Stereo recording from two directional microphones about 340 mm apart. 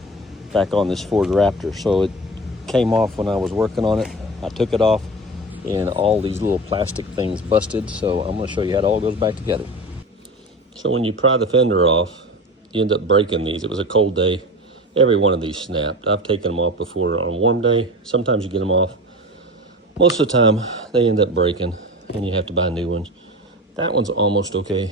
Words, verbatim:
back on this Ford Raptor. So it came off when I was working on it. I took it off and all these little plastic things busted. So I'm gonna show you how it all goes back together. So when you pry the fender off, you end up breaking these. It was a cold day. Every one of these snapped. I've taken them off before on a warm day. Sometimes you get them off. Most of the time they end up breaking and you have to buy new ones. That one's almost okay.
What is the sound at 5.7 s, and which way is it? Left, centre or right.
Speech, centre.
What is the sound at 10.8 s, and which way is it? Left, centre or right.
Speech, right.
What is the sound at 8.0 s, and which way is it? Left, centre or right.
Speech, centre.